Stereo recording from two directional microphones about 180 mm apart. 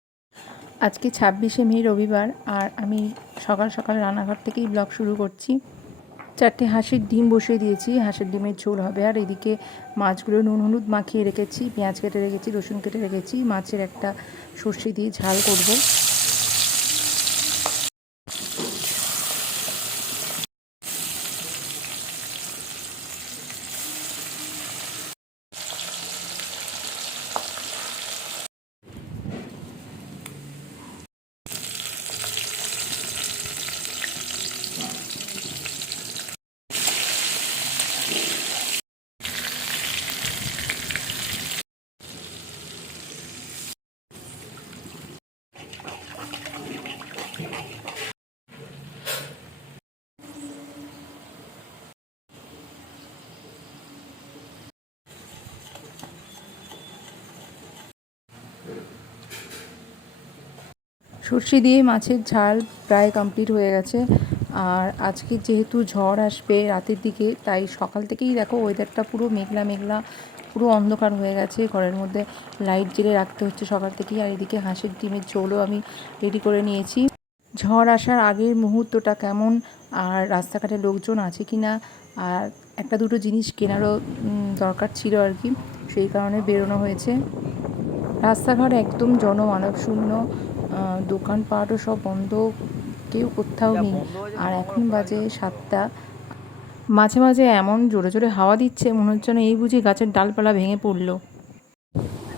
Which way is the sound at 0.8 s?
30° left (ahead or behind).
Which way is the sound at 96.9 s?
30° left (ahead or behind).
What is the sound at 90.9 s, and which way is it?
Speech, 20° left (ahead or behind).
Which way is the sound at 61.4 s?
30° left (ahead or behind).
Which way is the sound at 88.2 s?
30° left (ahead or behind).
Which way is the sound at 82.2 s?
25° left (ahead or behind).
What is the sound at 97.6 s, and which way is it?
A woman's voice, 15° left (ahead or behind).